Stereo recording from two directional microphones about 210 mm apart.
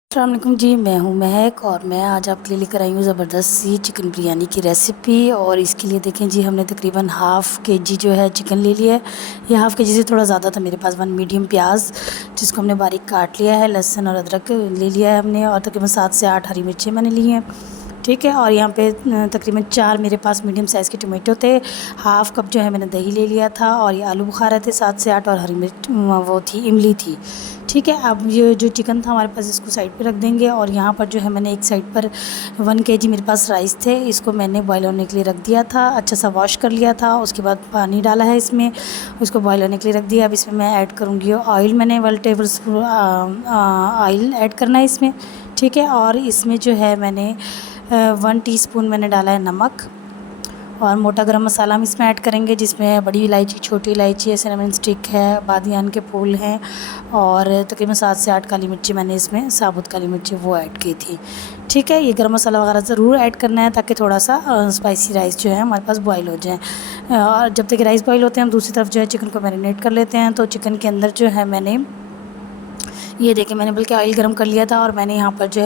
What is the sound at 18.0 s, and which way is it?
Speech, 45° left (ahead or behind).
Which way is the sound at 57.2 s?
45° left (ahead or behind).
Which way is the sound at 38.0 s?
45° left (ahead or behind).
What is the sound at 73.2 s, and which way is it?
A woman's voice, 45° left (ahead or behind).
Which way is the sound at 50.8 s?
40° left (ahead or behind).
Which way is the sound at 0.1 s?
50° left (ahead or behind).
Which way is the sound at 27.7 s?
40° left (ahead or behind).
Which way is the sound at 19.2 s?
40° left (ahead or behind).